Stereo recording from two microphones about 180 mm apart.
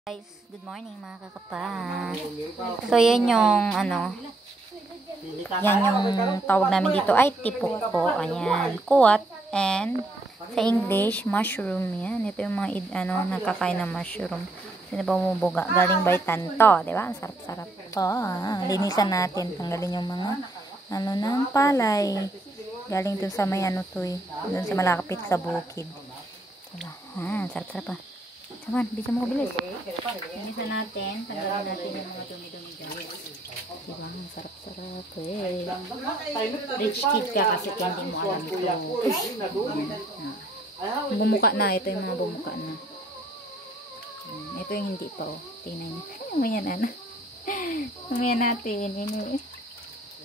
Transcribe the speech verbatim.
Guys, good morning mga kakapa. So yan yung ano, yan yung tawag namin dito ay tipok po. Ayan, kuwat and sa English mushroom. Yan, ito yung mga ano nakakain na mushroom. Sino ba bumubuga? Galing baitan to, di ba? Sarap-sarap to. Ah, linisan natin, tanggalin yung mga ano ng palay. Galing dun sa may ano to eh, dun sa malapit sa bukid. Ah, sarap-sarap ah. Saman, bisa mo ko bilis. Linisan natin, tanggalin natin yung mga dumi-dumi dyan. Diba? Ang sarap-sarap eh. Rich kid ka kasi hindi mo alam ito. Bumuka na, ito yung mga bumuka na. Ito yung hindi pa oh. Tingnan niyo. Umayan ano. Umayan natin.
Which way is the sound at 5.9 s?
25° left (ahead or behind).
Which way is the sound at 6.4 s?
10° left (ahead or behind).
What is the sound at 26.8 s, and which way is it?
Speech, 10° left (ahead or behind).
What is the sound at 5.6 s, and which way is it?
Speech, 10° left (ahead or behind).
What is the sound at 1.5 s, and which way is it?
Speech, centre (ahead or behind).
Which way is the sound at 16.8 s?
10° left (ahead or behind).